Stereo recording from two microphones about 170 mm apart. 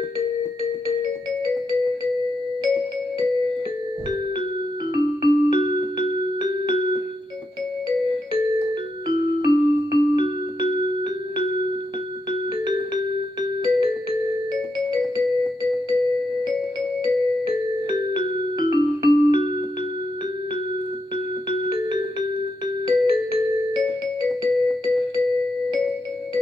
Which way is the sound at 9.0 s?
25° right (ahead or behind).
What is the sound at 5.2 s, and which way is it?
Music, 25° right (ahead or behind).